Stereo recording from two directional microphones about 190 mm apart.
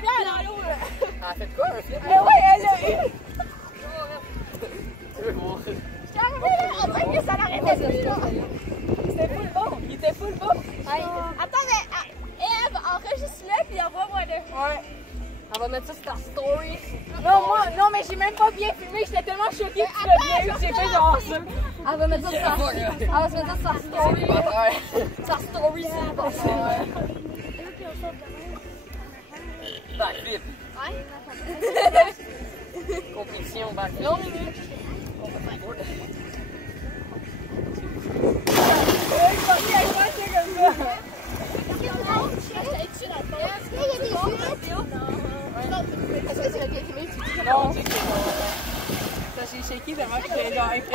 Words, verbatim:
Ah, faites quoi? Eh ouais, elle est... Je suis arrivée là, on dirait que ça l'arrêtait plus là. C'était full bon, il était full bon. Attends, mais Eve, enregistre-le puis envoie-moi-le. Ouais. On va mettre ça sur ta story. Non, moi, non, mais j'ai même pas bien filmé, j'étais tellement choquée que tu l'as bien eu que j'ai fait genre ça. Elle va mettre ça sur ta story. Elle va se mettre ça sur ta story. Sa story, c'est le passé. Backflip. Ouais. Compétition, backflip. Non, mais on peut faire quoi? Ouais, je pensais à quoi, c'est comme ça. Est-ce qu'il y a des fuites? Est-ce que tu l'as bien filmé? Non, c'est que j'ai shaké tellement que j'étais genre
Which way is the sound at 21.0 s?
25° right (ahead or behind).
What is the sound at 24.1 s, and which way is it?
Speech, 30° right (ahead or behind).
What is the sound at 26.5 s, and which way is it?
Speech, 25° right (ahead or behind).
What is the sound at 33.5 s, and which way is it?
Speech, 15° right (ahead or behind).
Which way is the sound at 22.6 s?
25° right (ahead or behind).